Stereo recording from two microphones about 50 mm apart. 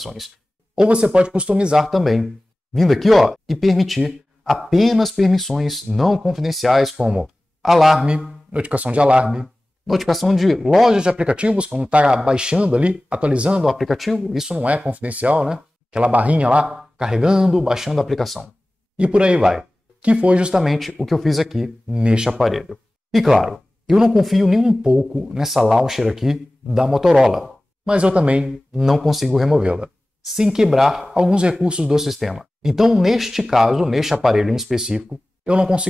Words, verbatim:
Ou você pode customizar também, vindo aqui ó, e permitir apenas permissões não confidenciais como alarme, notificação de alarme, notificação de lojas de aplicativos, quando está baixando ali, atualizando o aplicativo, isso não é confidencial, né? Aquela barrinha lá, carregando, baixando a aplicação. E por aí vai, que foi justamente o que eu fiz aqui neste aparelho. E claro, eu não confio nem um pouco nessa launcher aqui da Motorola, mas eu também não consigo removê-la, sem quebrar alguns recursos do sistema. Então, neste caso, neste aparelho em específico, eu não consigo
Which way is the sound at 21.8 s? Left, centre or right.
Centre.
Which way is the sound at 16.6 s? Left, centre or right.
Centre.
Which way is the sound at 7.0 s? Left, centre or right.
Centre.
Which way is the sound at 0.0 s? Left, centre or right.
Centre.